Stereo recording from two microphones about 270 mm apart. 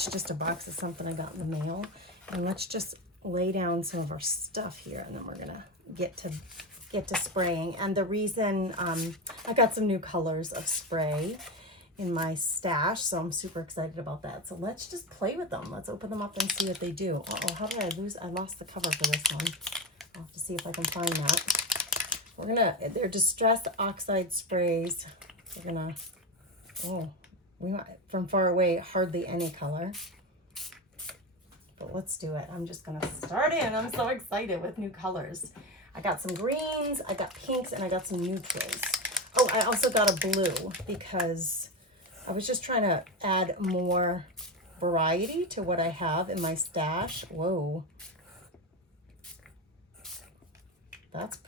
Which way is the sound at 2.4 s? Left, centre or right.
Right.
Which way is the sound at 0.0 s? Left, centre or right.
Right.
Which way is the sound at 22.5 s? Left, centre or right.
Right.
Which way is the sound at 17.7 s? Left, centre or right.
Centre.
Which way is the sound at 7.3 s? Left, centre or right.
Centre.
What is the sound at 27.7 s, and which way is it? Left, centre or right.
Speech, right.